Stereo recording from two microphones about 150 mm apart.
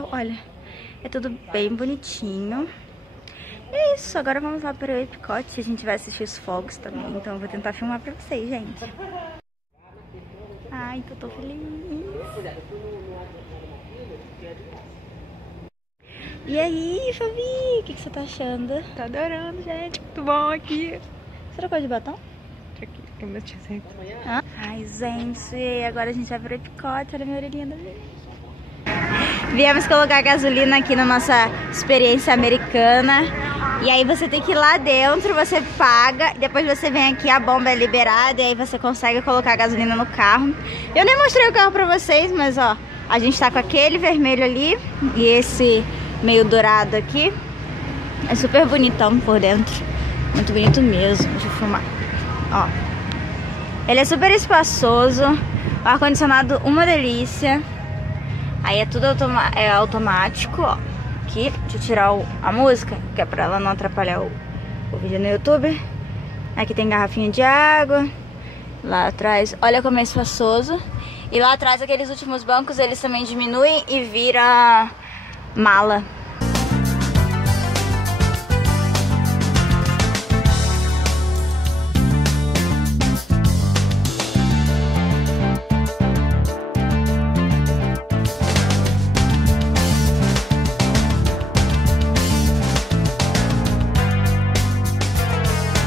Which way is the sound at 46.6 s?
20° left (ahead or behind).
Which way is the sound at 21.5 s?
25° left (ahead or behind).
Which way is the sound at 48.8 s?
45° left (ahead or behind).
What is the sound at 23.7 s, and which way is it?
Speech, 5° right (ahead or behind).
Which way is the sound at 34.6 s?
15° left (ahead or behind).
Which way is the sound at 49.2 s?
55° left (ahead or behind).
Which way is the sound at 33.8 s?
45° left (ahead or behind).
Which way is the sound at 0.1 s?
25° left (ahead or behind).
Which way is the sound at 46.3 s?
40° left (ahead or behind).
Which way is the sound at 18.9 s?
Centre (ahead or behind).